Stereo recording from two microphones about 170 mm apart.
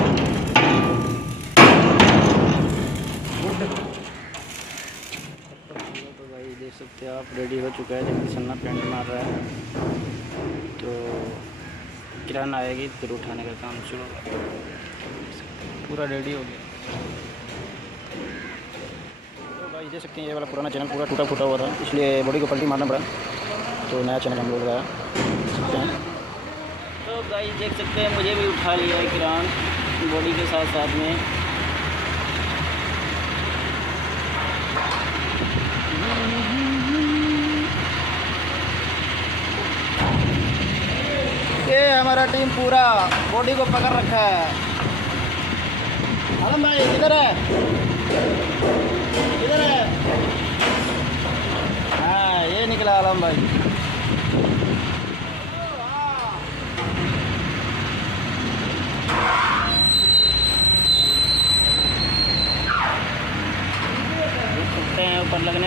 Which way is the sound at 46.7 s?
35° left (ahead or behind).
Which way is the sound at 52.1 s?
40° left (ahead or behind).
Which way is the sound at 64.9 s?
15° right (ahead or behind).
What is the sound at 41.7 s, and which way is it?
Vehicle, 10° left (ahead or behind).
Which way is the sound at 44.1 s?
15° left (ahead or behind).